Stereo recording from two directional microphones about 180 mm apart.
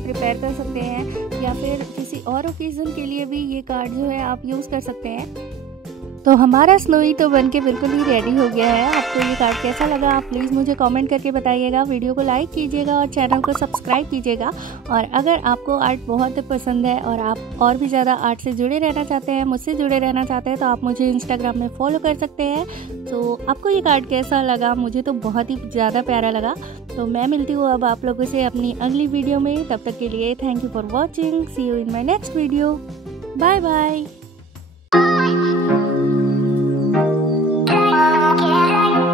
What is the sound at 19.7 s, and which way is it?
Speech, 45° right (ahead or behind).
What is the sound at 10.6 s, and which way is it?
Speech, 50° right (ahead or behind).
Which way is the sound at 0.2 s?
45° right (ahead or behind).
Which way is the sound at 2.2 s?
50° right (ahead or behind).